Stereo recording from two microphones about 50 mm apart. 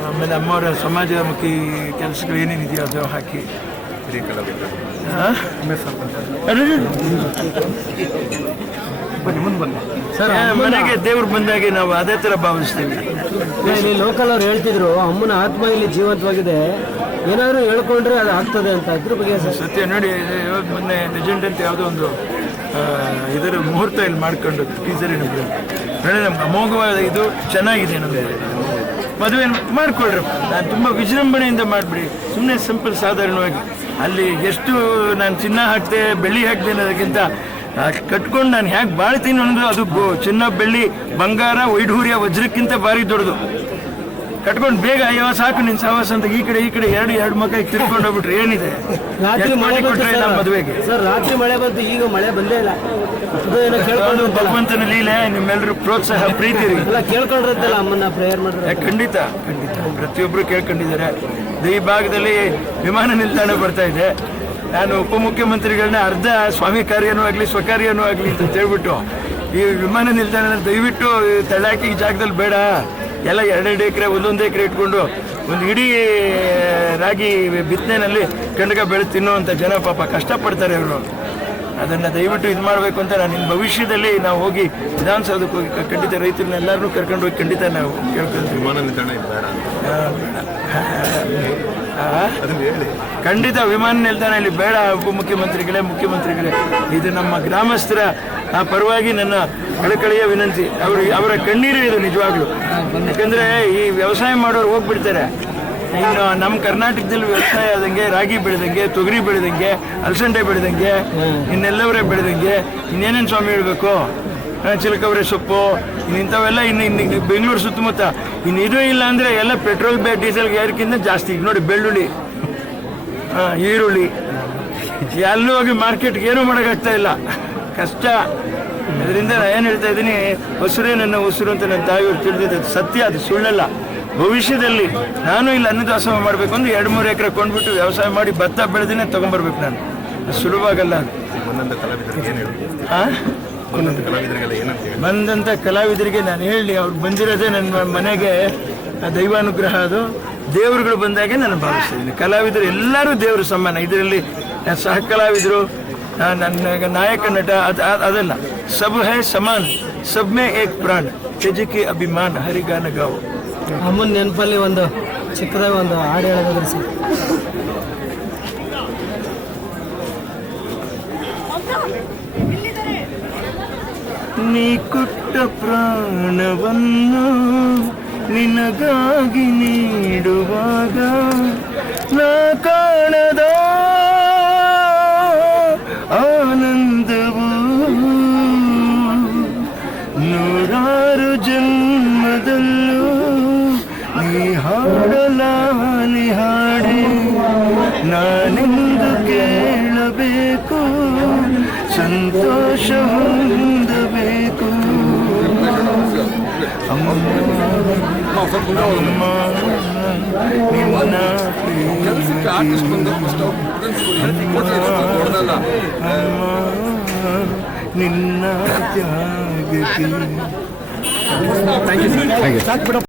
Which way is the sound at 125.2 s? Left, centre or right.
Centre.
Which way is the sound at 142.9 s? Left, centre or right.
Centre.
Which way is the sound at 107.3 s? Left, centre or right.
Left.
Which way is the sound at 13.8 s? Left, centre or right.
Left.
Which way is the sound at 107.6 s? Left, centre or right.
Centre.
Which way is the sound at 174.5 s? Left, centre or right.
Centre.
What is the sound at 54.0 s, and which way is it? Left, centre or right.
A man's voice, centre.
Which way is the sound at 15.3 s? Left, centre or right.
Left.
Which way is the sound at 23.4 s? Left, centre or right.
Centre.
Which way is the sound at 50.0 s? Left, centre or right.
Centre.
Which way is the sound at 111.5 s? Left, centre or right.
Centre.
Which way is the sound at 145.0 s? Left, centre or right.
Centre.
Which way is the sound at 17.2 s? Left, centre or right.
Left.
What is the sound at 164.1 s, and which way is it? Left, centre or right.
A man's voice, left.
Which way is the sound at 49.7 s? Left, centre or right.
Left.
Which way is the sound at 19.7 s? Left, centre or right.
Centre.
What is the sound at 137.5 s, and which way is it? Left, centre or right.
A man's voice, centre.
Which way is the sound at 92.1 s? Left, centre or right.
Centre.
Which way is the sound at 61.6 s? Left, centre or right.
Centre.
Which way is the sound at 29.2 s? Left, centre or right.
Centre.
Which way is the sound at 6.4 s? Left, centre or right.
Centre.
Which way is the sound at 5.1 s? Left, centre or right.
Centre.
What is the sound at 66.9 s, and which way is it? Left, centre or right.
Speech, centre.